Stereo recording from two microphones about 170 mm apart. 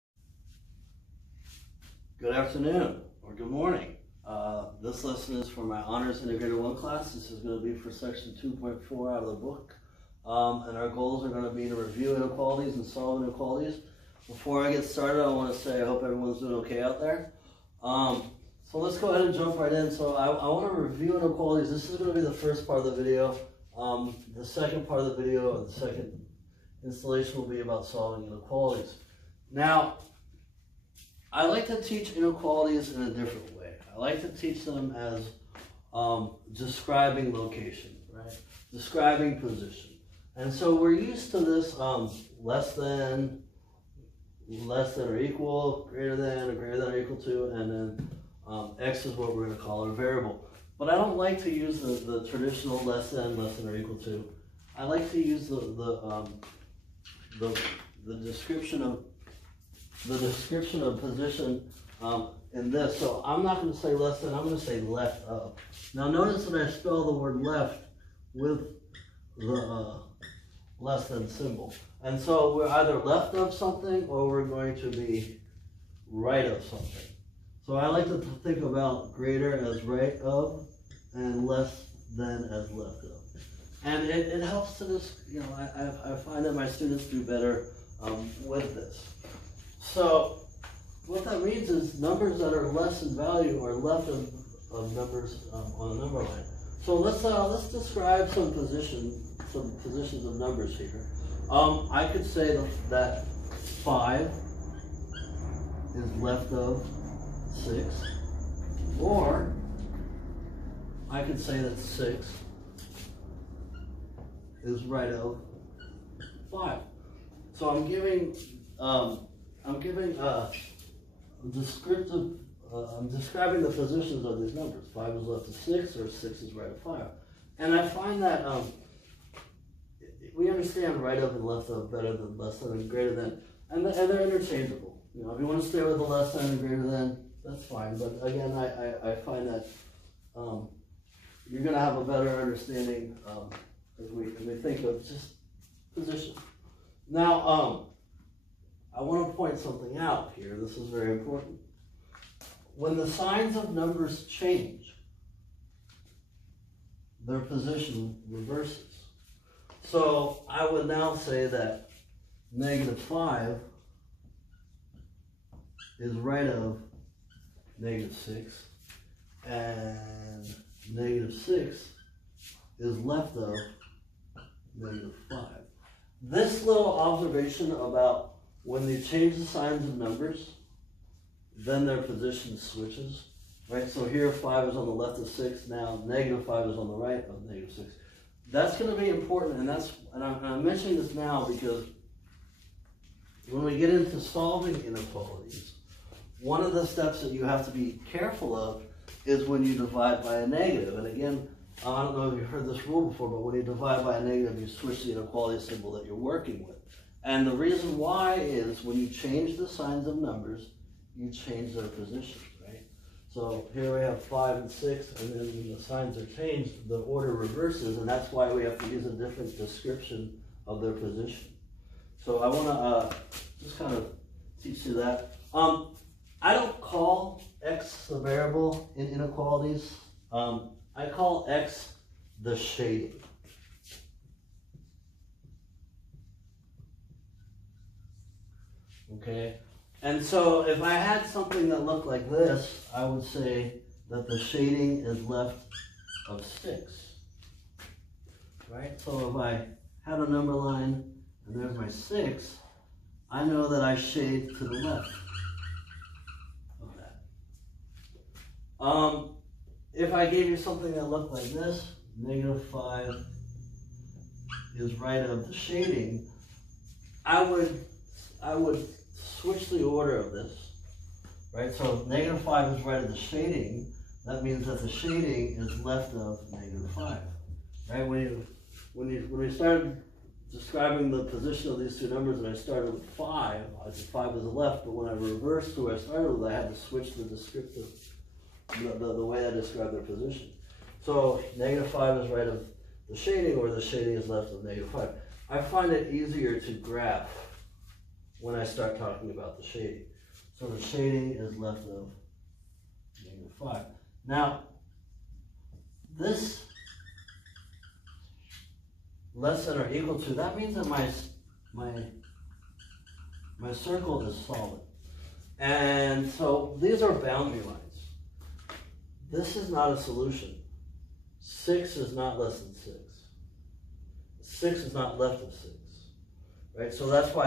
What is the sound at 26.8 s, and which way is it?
Speech, 20° right (ahead or behind).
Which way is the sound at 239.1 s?
5° right (ahead or behind).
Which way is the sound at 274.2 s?
5° left (ahead or behind).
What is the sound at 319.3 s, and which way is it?
Speech, 15° left (ahead or behind).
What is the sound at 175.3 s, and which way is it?
Speech, 10° left (ahead or behind).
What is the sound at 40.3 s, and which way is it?
Speech, 5° left (ahead or behind).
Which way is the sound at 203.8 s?
10° left (ahead or behind).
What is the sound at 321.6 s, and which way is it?
Speech, 15° left (ahead or behind).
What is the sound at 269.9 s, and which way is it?
Speech, 10° left (ahead or behind).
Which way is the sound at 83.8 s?
Centre (ahead or behind).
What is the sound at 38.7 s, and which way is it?
Speech, 5° left (ahead or behind).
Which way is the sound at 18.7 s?
15° right (ahead or behind).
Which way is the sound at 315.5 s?
15° left (ahead or behind).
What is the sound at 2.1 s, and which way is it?
Speech, 5° right (ahead or behind).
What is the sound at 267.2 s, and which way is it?
Speech, 15° left (ahead or behind).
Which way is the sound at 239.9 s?
10° left (ahead or behind).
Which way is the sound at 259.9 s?
20° left (ahead or behind).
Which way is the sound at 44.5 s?
Centre (ahead or behind).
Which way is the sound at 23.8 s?
20° right (ahead or behind).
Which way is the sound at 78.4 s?
5° right (ahead or behind).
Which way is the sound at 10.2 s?
Centre (ahead or behind).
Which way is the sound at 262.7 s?
10° left (ahead or behind).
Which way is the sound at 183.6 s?
15° left (ahead or behind).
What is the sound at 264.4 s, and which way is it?
Speech, 5° left (ahead or behind).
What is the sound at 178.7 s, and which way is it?
Speech, 15° left (ahead or behind).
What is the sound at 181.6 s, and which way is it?
Speech, 15° left (ahead or behind).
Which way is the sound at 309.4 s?
15° left (ahead or behind).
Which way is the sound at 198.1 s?
5° right (ahead or behind).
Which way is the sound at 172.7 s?
10° left (ahead or behind).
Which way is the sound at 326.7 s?
15° left (ahead or behind).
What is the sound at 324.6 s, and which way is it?
Speech, 15° left (ahead or behind).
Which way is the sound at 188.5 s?
15° left (ahead or behind).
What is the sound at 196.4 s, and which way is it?
A man's voice, 20° right (ahead or behind).